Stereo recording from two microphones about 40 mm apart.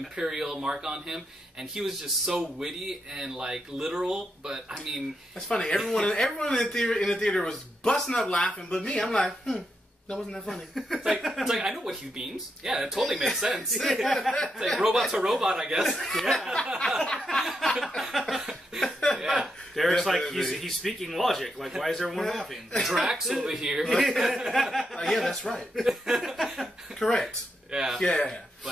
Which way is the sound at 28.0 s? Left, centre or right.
Left.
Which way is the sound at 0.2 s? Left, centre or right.
Centre.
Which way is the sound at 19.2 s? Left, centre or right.
Right.